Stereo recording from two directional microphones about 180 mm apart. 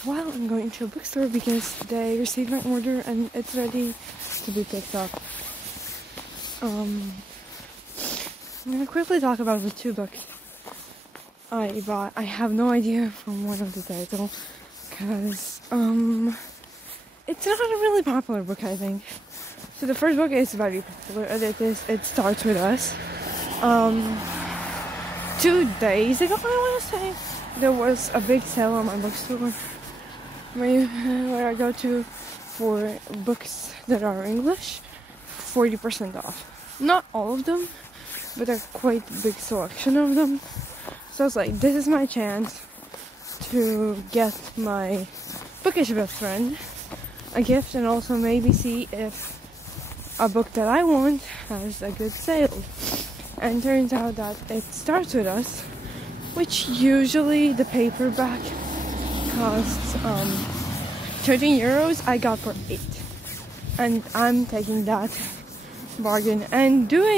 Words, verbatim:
Well, I'm going to a bookstore because they received my order and it's ready to be picked up. Um, I'm gonna quickly talk about the two books I bought. I have no idea from one of the title because um, it's not a really popular book, I think. So the first book is very popular. It is. It starts with us. Um, two days ago, I want to say, there was a big sale on my bookstore where, where I go to for books that are English, forty percent off. Not all of them, but a quite big selection of them. So I was like, this is my chance to get my bookish best friend a gift and also maybe see if a book that I want has a good sale. And turns out that it starts with us, which usually the paperback costs um, thirteen euros. I got for eight, and I'm taking that bargain and doing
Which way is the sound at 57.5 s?
55° right (ahead or behind).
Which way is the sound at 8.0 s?
5° left (ahead or behind).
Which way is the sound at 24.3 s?
Centre (ahead or behind).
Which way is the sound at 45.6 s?
5° right (ahead or behind).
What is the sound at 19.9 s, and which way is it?
Speech, 5° left (ahead or behind).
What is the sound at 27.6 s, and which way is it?
Speech, 10° right (ahead or behind).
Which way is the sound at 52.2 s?
Centre (ahead or behind).